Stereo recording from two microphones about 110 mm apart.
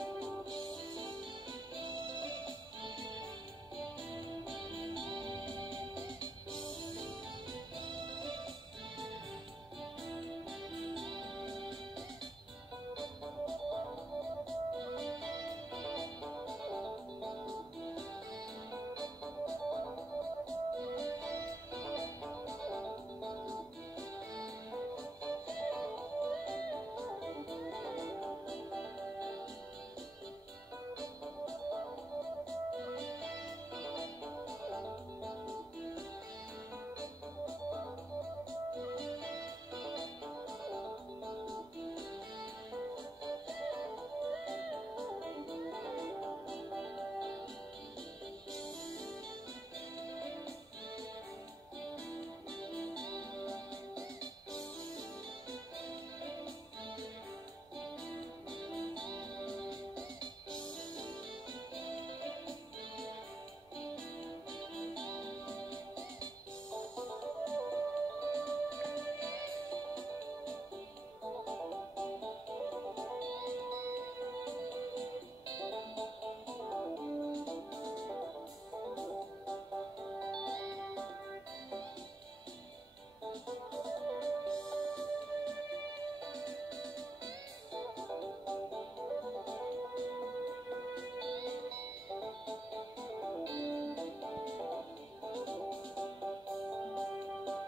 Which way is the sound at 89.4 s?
40° right (ahead or behind).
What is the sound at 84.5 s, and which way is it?
Music, 10° left (ahead or behind).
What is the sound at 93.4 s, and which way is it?
Music, 35° right (ahead or behind).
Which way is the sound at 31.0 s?
35° right (ahead or behind).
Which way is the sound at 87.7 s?
40° right (ahead or behind).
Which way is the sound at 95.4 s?
10° left (ahead or behind).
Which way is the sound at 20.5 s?
35° right (ahead or behind).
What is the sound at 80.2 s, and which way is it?
Music, 40° right (ahead or behind).